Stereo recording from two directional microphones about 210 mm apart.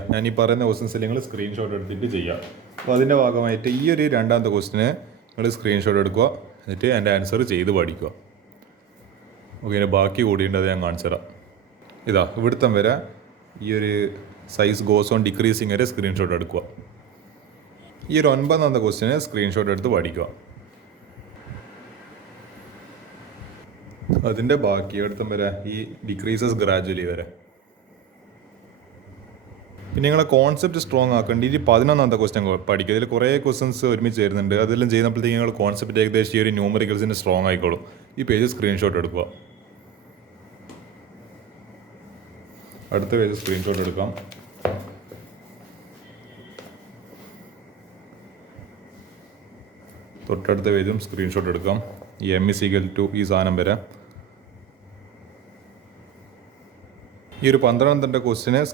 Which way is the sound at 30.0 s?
50° right (ahead or behind).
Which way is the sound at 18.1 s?
50° right (ahead or behind).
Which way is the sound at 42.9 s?
45° right (ahead or behind).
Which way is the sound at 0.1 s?
50° right (ahead or behind).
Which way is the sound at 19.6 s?
55° right (ahead or behind).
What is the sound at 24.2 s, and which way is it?
Speech, 50° right (ahead or behind).